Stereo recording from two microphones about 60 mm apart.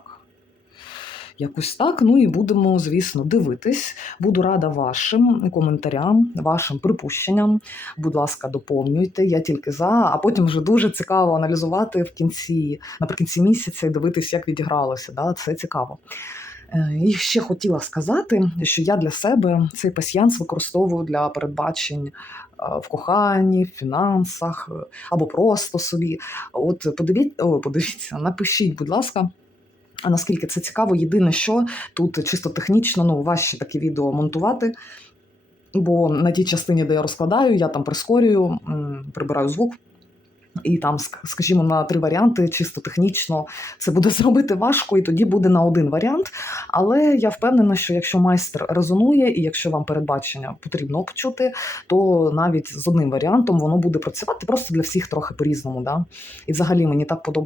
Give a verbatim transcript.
Якось так, ну і будемо, звісно, дивитись. Буду рада вашим коментарям, вашим припущенням. Будь ласка, доповнюйте, я тільки за. А потім вже дуже цікаво аналізувати в кінці, наприкінці місяця і дивитись, як відігралося. Да? Це цікаво. І ще хотіла сказати, що я для себе цей пасьянс використовую для передбачень в коханні, в фінансах або просто собі. От подивіться, о, подивіться, напишіть, будь ласка, а наскільки це цікаво. Єдине, що тут чисто технічно, ну, важче такі відео монтувати, бо на тій частині, де я розкладаю, я там прискорюю, прибираю звук, і там, скажімо, на три варіанти, чисто технічно, це буде зробити важко, і тоді буде на один варіант. Але я впевнена, що якщо майстер резонує, і якщо вам передбачення потрібно почути, то навіть з одним варіантом воно буде працювати просто для всіх трохи по-різному. Да? І взагалі мені так подобається.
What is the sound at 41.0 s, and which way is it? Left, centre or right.
Speech, left.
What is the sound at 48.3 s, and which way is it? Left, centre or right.
Speech, left.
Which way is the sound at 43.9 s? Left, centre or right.
Left.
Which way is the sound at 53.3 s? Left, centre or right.
Left.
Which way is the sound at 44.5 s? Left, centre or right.
Left.